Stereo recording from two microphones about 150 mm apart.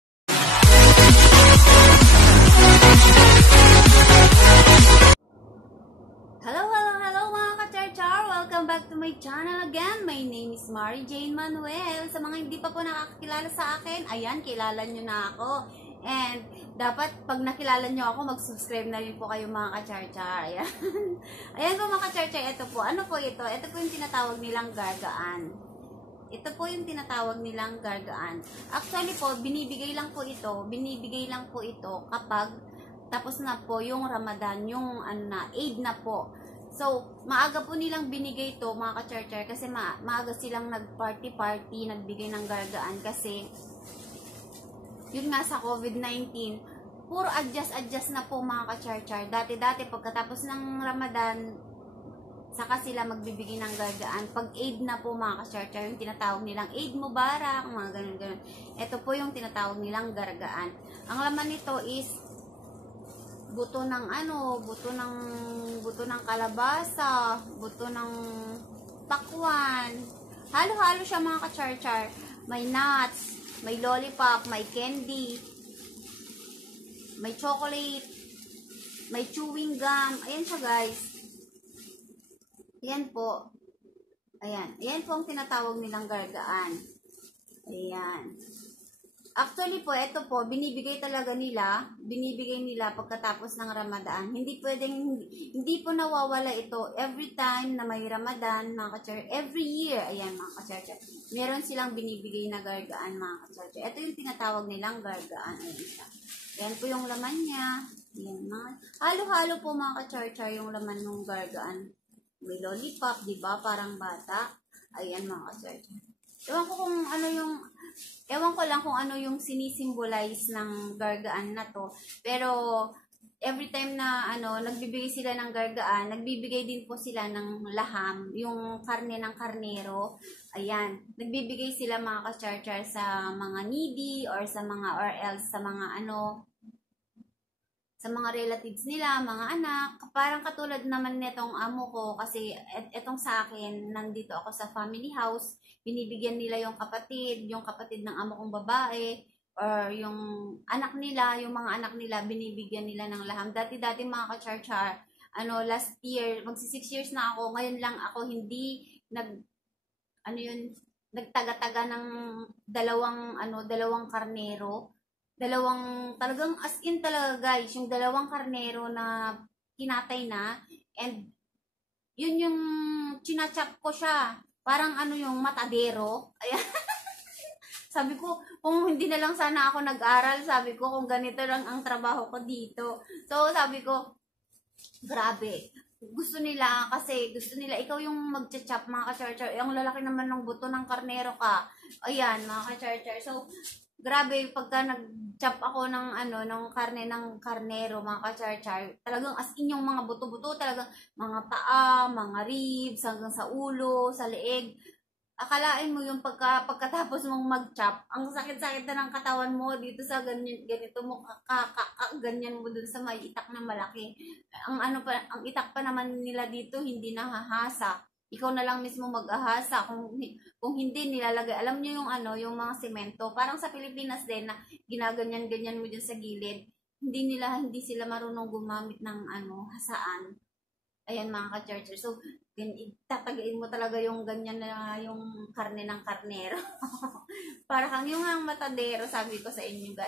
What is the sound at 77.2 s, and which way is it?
A woman's voice, 5° left (ahead or behind).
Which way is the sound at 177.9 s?
Centre (ahead or behind).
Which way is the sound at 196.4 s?
Centre (ahead or behind).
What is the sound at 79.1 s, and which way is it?
A woman's voice, 10° left (ahead or behind).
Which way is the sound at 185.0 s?
5° left (ahead or behind).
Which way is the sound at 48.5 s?
5° left (ahead or behind).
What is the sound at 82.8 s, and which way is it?
A woman's voice, 20° left (ahead or behind).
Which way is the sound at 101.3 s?
20° left (ahead or behind).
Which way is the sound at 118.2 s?
10° left (ahead or behind).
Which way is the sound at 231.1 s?
5° left (ahead or behind).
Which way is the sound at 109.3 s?
20° left (ahead or behind).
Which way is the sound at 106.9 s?
15° left (ahead or behind).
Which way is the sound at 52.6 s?
5° left (ahead or behind).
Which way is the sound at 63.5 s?
5° left (ahead or behind).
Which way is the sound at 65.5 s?
5° left (ahead or behind).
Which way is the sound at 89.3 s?
20° left (ahead or behind).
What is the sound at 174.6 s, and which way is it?
A woman's voice, 10° left (ahead or behind).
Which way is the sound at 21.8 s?
10° left (ahead or behind).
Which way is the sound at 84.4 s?
20° left (ahead or behind).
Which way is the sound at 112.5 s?
15° left (ahead or behind).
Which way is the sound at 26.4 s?
5° left (ahead or behind).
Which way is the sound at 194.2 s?
10° left (ahead or behind).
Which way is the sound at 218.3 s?
5° left (ahead or behind).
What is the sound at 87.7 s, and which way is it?
Speech, 20° left (ahead or behind).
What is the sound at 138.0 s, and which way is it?
A woman's voice, 5° left (ahead or behind).